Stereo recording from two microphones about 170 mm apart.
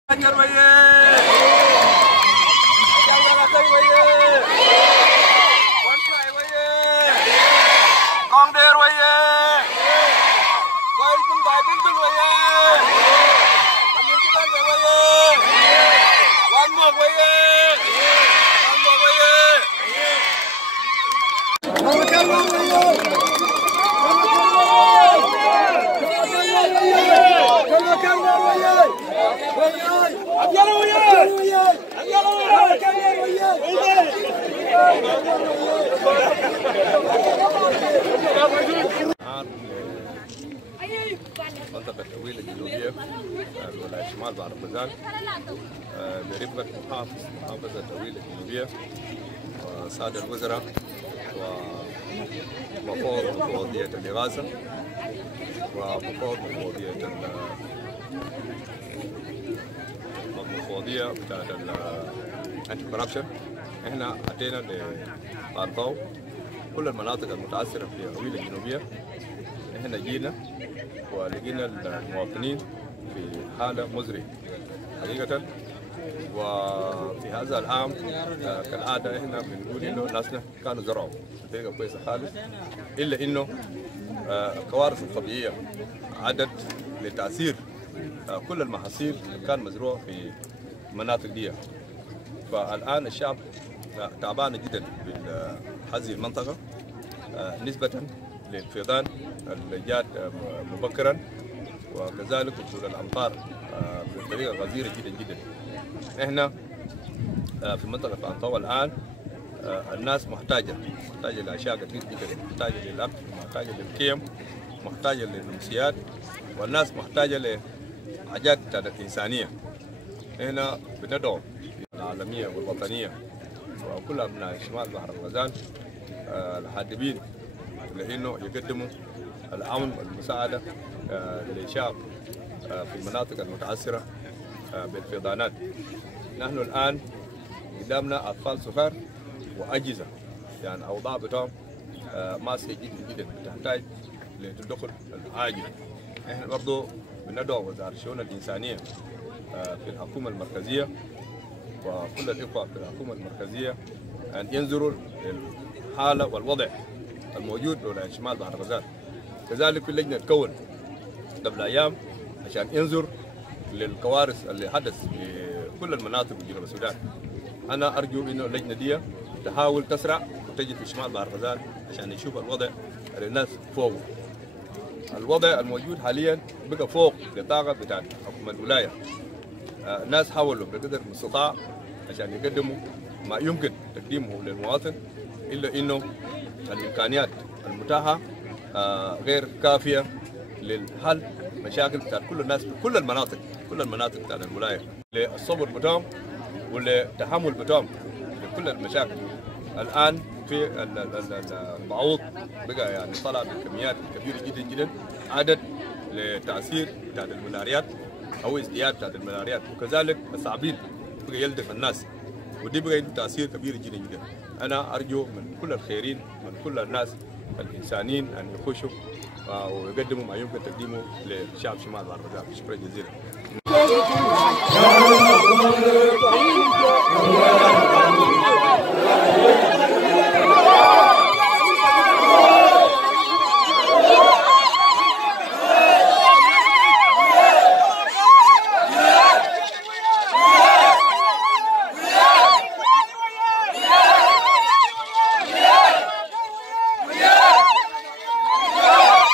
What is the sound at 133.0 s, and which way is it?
A man's voice, 5° right (ahead or behind).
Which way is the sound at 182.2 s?
5° right (ahead or behind).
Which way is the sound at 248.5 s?
Centre (ahead or behind).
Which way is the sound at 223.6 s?
Centre (ahead or behind).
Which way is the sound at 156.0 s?
5° right (ahead or behind).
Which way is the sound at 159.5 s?
5° right (ahead or behind).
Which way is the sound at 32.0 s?
20° right (ahead or behind).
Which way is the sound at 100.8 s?
5° right (ahead or behind).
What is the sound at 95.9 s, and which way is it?
Speech, centre (ahead or behind).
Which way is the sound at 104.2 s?
5° right (ahead or behind).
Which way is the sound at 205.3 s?
5° right (ahead or behind).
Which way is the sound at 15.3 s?
75° right (ahead or behind).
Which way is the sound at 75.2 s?
5° right (ahead or behind).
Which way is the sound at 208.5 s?
5° right (ahead or behind).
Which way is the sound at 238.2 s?
20° left (ahead or behind).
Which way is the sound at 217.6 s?
5° right (ahead or behind).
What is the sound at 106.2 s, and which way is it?
Speech, 5° right (ahead or behind).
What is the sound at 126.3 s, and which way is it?
A man's voice, 10° right (ahead or behind).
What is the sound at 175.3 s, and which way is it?
Speech, 5° right (ahead or behind).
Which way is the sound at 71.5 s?
5° right (ahead or behind).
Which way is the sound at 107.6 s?
Centre (ahead or behind).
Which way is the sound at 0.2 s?
55° left (ahead or behind).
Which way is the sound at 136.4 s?
5° right (ahead or behind).